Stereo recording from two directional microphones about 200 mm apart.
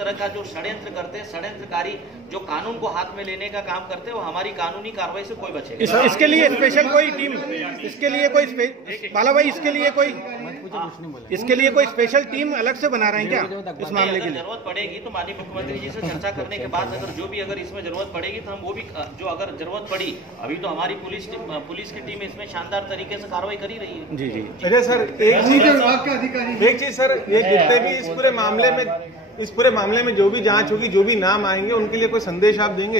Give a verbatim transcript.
तरह का जो षड्यंत्र करते हैं, षड्यंत्रकारी जो कानून को हाथ में लेने का काम करते हैं, वो हमारी कानूनी कार्रवाई से कोई बचेगा। इस, इसके लिए स्पेशल कोई टीम, इसके लिए कोई बाला भाई इसके लिए कोई इसके लिए कोई स्पेशल टीम अलग से बना रहे हैं क्या इस मामले के लिए? जरूरत पड़ेगी तो माननीय मुख्यमंत्री जी से चर्चा करने के बाद अगर जो भी अगर इसमें जरूरत पड़ेगी तो हम वो भी जो अगर जरूरत पड़ी, अभी तो हमारी पुलिस पुलिस की टीम इसमें शानदार तरीके से कार्रवाई कर ही रही है। जी जी अजय सर, एक चीज एक चीज सर, ये जितने भी इस पूरे मामले में इस पूरे मामले में जो भी जांच होगी, जो भी नाम आएंगे, उनके लिए कोई संदेश आप देंगे?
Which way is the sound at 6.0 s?
40° right (ahead or behind).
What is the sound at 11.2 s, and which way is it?
A man's voice, 40° right (ahead or behind).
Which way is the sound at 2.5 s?
5° right (ahead or behind).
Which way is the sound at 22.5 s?
5° right (ahead or behind).